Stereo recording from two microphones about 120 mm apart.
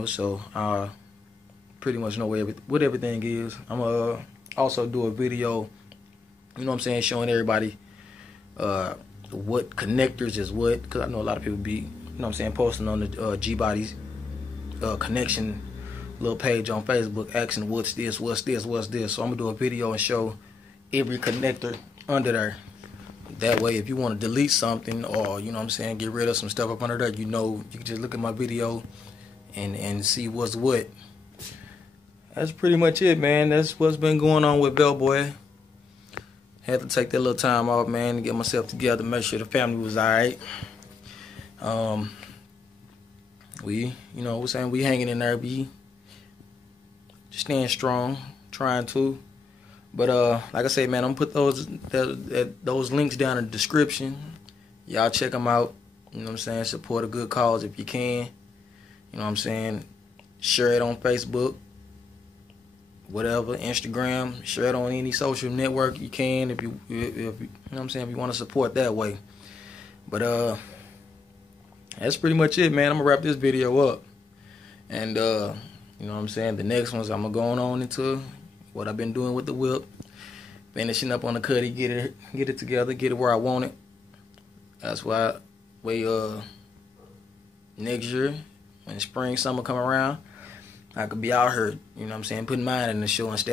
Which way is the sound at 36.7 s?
Centre (ahead or behind).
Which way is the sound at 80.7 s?
5° right (ahead or behind).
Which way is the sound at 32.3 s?
20° right (ahead or behind).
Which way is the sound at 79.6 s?
5° right (ahead or behind).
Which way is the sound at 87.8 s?
5° right (ahead or behind).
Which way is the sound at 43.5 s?
5° right (ahead or behind).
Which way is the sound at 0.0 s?
10° right (ahead or behind).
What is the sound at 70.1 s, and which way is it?
Speech, 15° right (ahead or behind).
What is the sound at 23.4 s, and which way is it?
A man's voice, 10° right (ahead or behind).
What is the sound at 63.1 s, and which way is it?
Speech, 5° right (ahead or behind).